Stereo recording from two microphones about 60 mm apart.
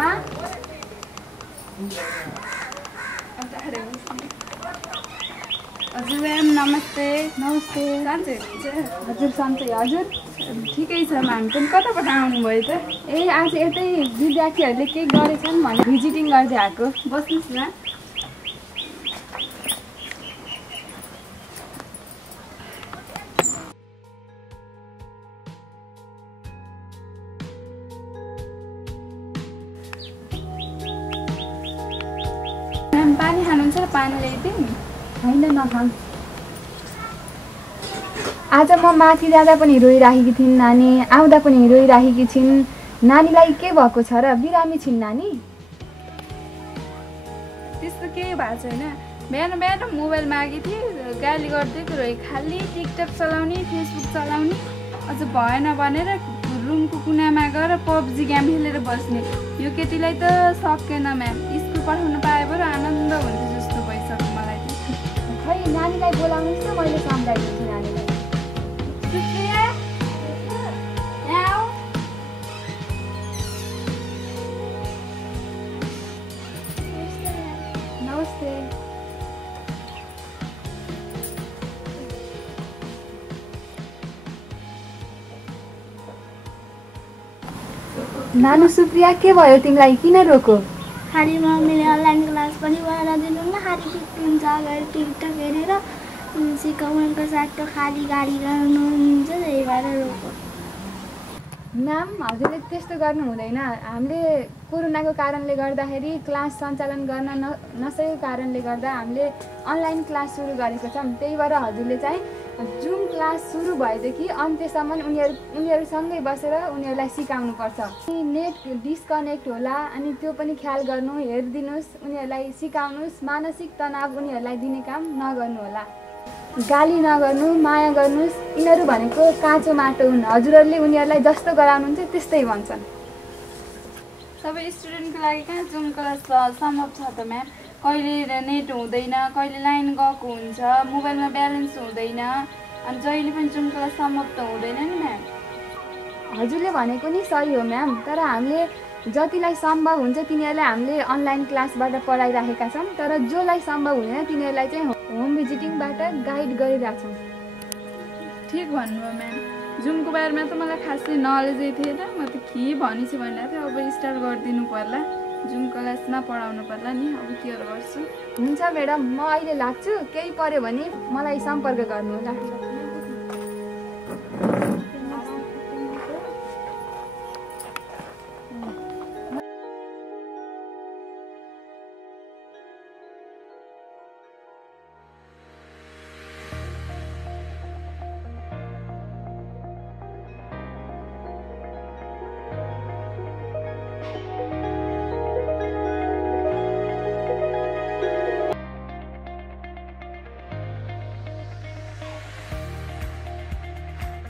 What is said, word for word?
Hah? हजुर ma'am नमस्ते। नमस्ते। सन्चै हुनुहुन्छ? हजुर सन्चै। हजुर ठिकै छ म्याम। पनि कताबाट आउनुभयो त? ए आज यतै विद्यार्थीहरूले के गरेछन् भनेर भिजिटिङ गर्दै आएको। बस्नुहोस् न। म्याम पानी खानुहुन्छ र पानी ल्याइदिउँ? होइन नखाऊँ। आज म माथि जाँदा पनि रोइराखेकी थिइन् नानी, आउँदा पनि रोइराखेकी छिन्। नानीलाई के भएको छ र? बिरामी छिन् नानी? त्यस्तो केही भएको छैन। बिहान बिहान मोबाइल मागेको थिएँ, गाली गरिदिएको रहे। खालि टिकटक चलाउने, फेसबुक चलाउने, अझ भएन भनेर रुमको कुनामा गएर पब्जी गेम खेलेर बस्ने। यो केटीलाई त सकेन म्याम। स्कुल पठाउनु पाए भएर आनन्द हुन्थ्यो जस्तो भइसक्यो मलाई। खै नानीलाई बोलाउनुहोस् न, मैले सम्झाइदिन्छु नानीलाई। सुप्रिया यहाँ आऊ। नमस्ते। नानु सुप्रिया के भयो तिमीलाई? किन रोको? खालि मम्मीले अनलाइन क्लास पनि बनाएर दिनुहुन्न। खालि सिक्नुहुन्छ अगाडि टिकटक हेरेर सिकाउनुको साथ खालि गाडी गर्नुहुन्छ, त्यही भएर रोको। म्याम हजुरले त्यस्तो गर्नु हुँदैन। हामीले कोरोनाको कारणले गर्दाखेरि क्लास सञ्चालन गर्न न नसकेको कारणले गर्दा हामीले अनलाइन क्लास सुरु गरेको छौँ। त्यही भएर हजुरले चाहिँ जुन क्लास सुरु भएदेखि अन्त्यसम्म उनीहरू उनीहरूसँगै बसेर उनीहरूलाई सिकाउनुपर्छ। नेट डिस्कनेक्ट होला, अनि त्यो पनि ख्याल गर्नु, हेरिदिनुहोस्, उनीहरूलाई सिकाउनुहोस्। मानसिक तनाव उनीहरूलाई दिने काम नगर्नु होला। गाली नगर्नु, माया गर्नुहोस्। यिनीहरू भनेको काँचो माटो हुन्। हजुरहरूले उनीहरूलाई जस्तो गराउनुहुन्छ त्यस्तै भन्छन्। सबै स्टुडेन्टको लागि कहाँ जुम क्लास सम्भव छ त म्याम? कहिले नेट हुँदैन, कहिले लाइन गएको हुन्छ, मोबाइलमा ब्यालेन्स हुँदैन, अनि जहिले पनि जुम क्लास सम्भव त हुँदैन नि म्याम। हजुरले भनेको नि सही हो म्याम, तर हामीले जतिलाई सम्भव हुन्छ तिनीहरूलाई हामीले अनलाइन क्लासबाट पढाइराखेका छौँ। तर जसलाई सम्भव हुँदैन तिनीहरूलाई चाहिँ होम भिजिटिङबाट गाइड गरिरहेछौँ। ठिक भन्नुभयो म्याम। जुमको बारेमा त मलाई खासै नलेजै थिएन। म त के भनिछु भनेर थिएँ। अब स्टार्ट गरिदिनु पर्ला, जुम क्लासमा पढाउनु पर्ला नि। अब के गर्छु? हुन्छ म्याडम, म अहिले लाग्छु। केही पर्यो भने मलाई सम्पर्क गर्नु होला।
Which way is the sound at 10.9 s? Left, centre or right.
Left.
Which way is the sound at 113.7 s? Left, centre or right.
Centre.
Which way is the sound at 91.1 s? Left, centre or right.
Centre.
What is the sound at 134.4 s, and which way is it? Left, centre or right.
A woman's voice, left.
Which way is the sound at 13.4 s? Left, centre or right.
Centre.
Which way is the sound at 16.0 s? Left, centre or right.
Centre.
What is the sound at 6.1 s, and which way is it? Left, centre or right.
A child's voice, centre.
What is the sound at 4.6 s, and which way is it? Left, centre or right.
Bird, centre.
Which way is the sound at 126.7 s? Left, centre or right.
Centre.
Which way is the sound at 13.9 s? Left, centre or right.
Right.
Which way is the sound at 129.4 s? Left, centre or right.
Centre.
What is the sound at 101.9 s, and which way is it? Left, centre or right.
A woman's voice, centre.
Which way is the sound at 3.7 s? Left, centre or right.
Centre.